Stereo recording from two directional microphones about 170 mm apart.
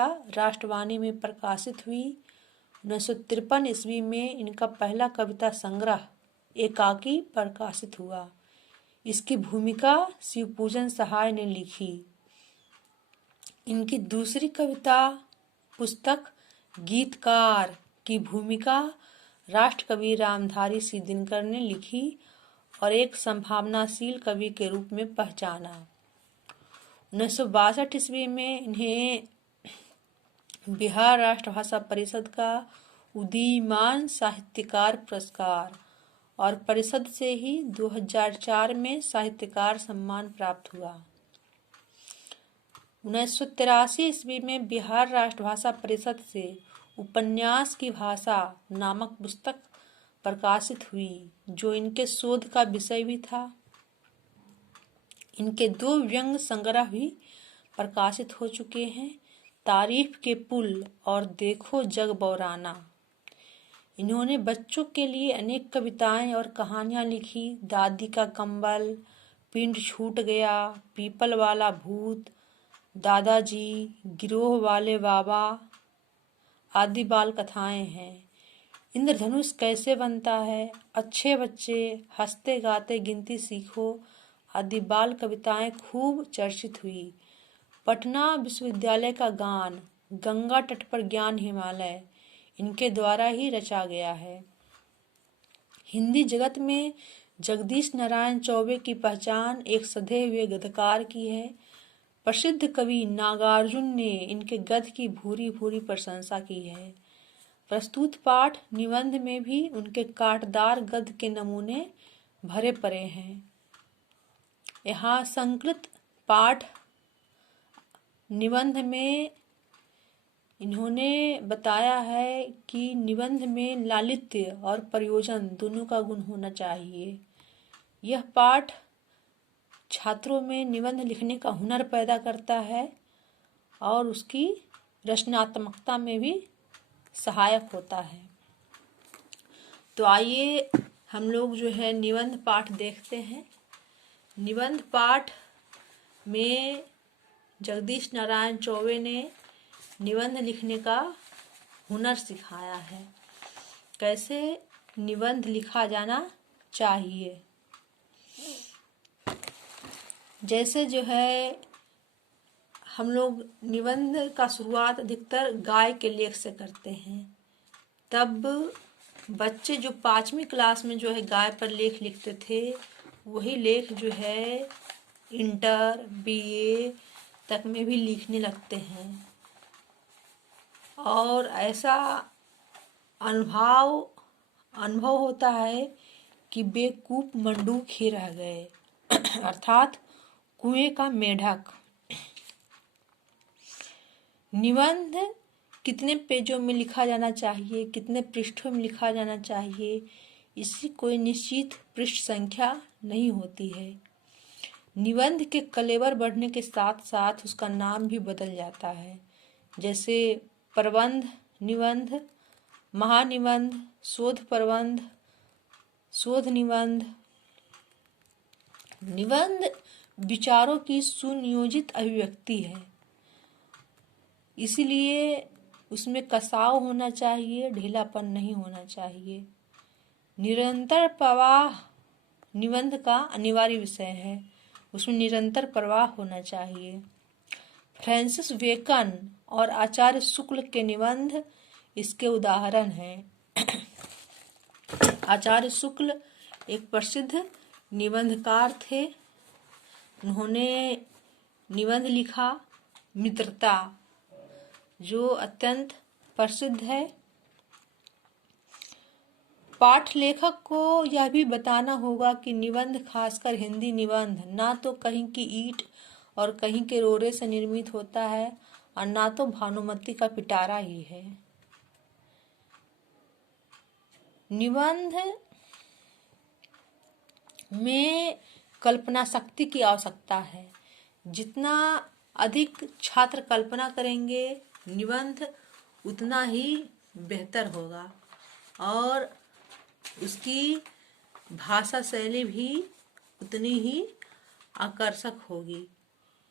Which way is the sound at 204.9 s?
50° right (ahead or behind).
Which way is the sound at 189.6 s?
50° right (ahead or behind).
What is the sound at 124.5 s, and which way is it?
Music, 25° left (ahead or behind).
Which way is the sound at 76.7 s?
25° left (ahead or behind).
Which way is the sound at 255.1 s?
25° left (ahead or behind).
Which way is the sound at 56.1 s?
25° left (ahead or behind).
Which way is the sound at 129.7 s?
30° left (ahead or behind).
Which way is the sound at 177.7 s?
40° right (ahead or behind).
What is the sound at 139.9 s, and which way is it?
A woman's voice, 25° left (ahead or behind).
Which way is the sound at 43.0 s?
25° left (ahead or behind).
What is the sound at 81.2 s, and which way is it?
A woman's voice, 50° right (ahead or behind).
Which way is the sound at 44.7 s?
25° left (ahead or behind).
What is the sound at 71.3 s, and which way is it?
Speech, 25° left (ahead or behind).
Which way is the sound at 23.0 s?
25° left (ahead or behind).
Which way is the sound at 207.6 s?
45° right (ahead or behind).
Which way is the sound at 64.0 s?
30° left (ahead or behind).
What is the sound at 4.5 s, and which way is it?
A woman's voice, 25° left (ahead or behind).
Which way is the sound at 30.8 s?
25° left (ahead or behind).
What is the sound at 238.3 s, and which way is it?
Speech, 25° left (ahead or behind).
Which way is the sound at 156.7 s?
45° right (ahead or behind).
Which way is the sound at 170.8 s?
45° right (ahead or behind).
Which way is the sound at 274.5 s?
30° left (ahead or behind).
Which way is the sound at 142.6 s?
40° right (ahead or behind).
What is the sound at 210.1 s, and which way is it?
Speech, 45° right (ahead or behind).